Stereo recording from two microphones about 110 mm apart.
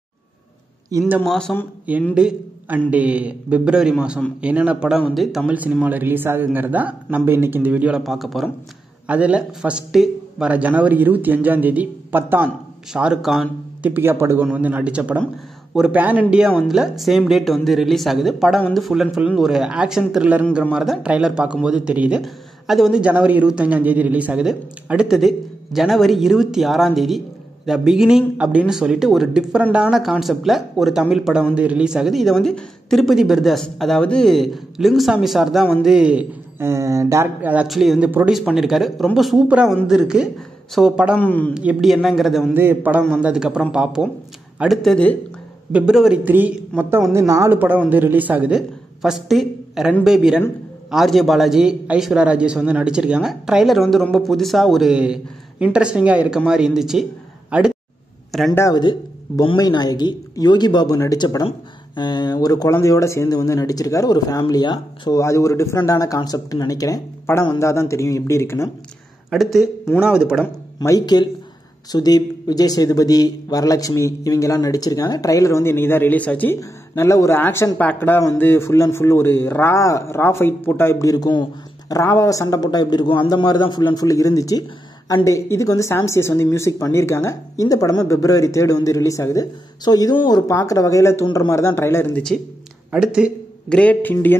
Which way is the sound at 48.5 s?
5° right (ahead or behind).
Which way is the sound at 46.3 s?
15° right (ahead or behind).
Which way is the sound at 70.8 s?
35° left (ahead or behind).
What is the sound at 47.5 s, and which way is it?
Speech, 15° right (ahead or behind).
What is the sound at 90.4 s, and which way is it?
A man's voice, 30° left (ahead or behind).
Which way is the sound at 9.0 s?
10° right (ahead or behind).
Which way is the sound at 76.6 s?
30° left (ahead or behind).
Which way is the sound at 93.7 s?
10° left (ahead or behind).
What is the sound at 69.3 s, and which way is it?
A man's voice, centre (ahead or behind).